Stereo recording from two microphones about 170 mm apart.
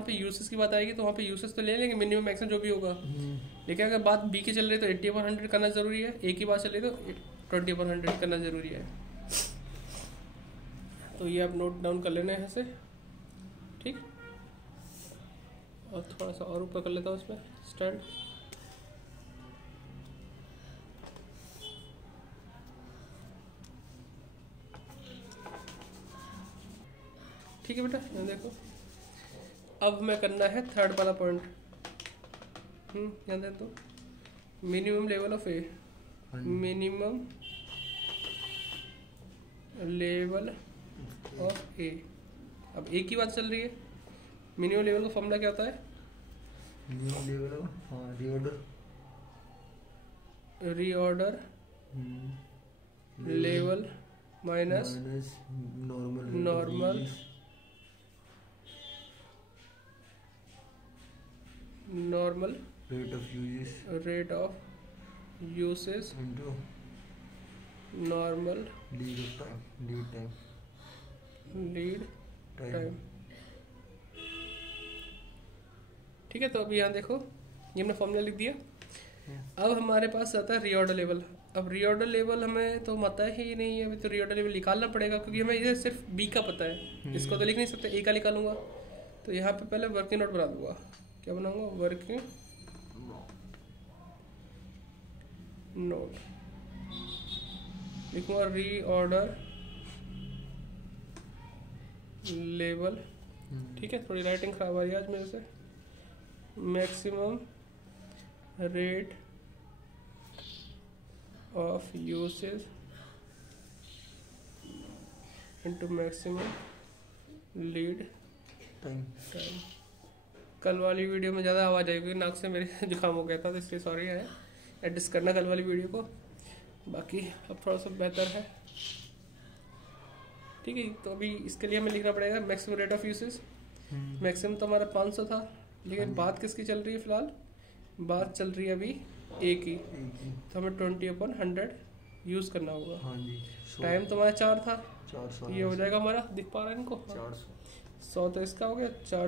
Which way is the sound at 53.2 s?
55° right (ahead or behind).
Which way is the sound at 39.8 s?
60° right (ahead or behind).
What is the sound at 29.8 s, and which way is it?
Speech, 50° right (ahead or behind).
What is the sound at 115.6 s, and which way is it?
Speech, 45° right (ahead or behind).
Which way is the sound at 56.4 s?
60° right (ahead or behind).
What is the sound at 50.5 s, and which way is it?
Speech, 60° right (ahead or behind).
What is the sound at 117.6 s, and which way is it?
Speech, 50° right (ahead or behind).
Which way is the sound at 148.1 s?
45° right (ahead or behind).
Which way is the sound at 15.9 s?
35° right (ahead or behind).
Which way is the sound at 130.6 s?
45° right (ahead or behind).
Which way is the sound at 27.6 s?
55° right (ahead or behind).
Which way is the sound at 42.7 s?
65° right (ahead or behind).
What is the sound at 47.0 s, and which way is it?
Speech, 50° right (ahead or behind).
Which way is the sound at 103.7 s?
45° right (ahead or behind).